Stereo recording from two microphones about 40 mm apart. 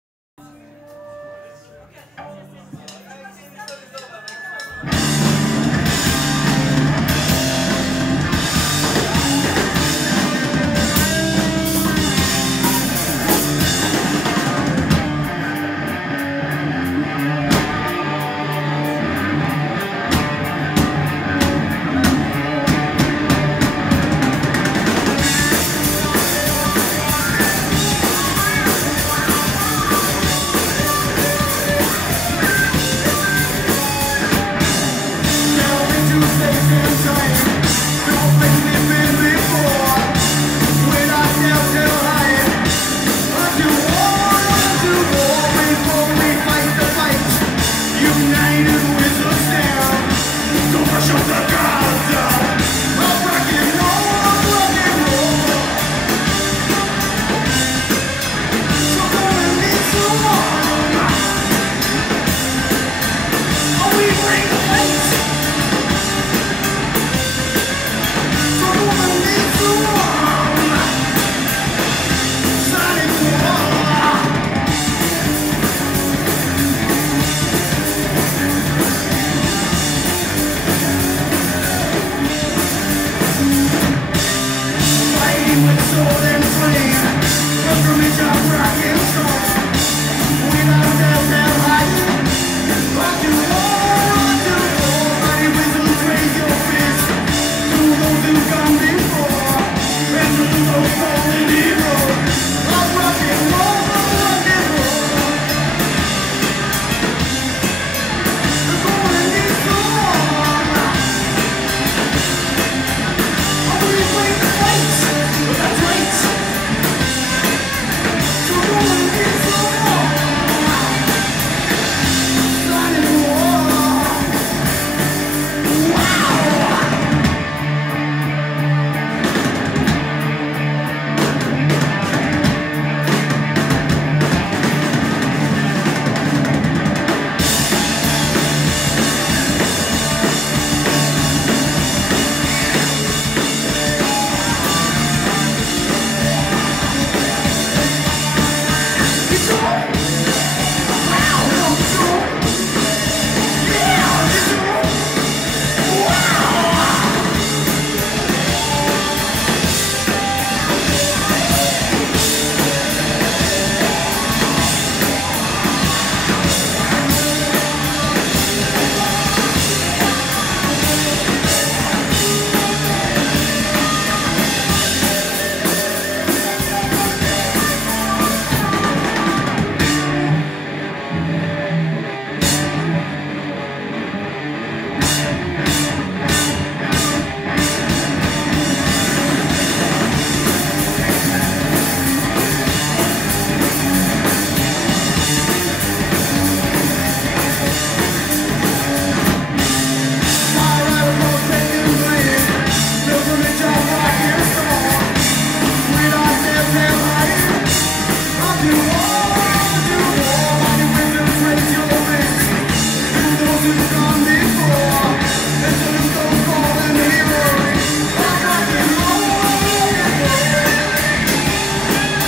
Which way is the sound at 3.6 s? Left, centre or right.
Centre.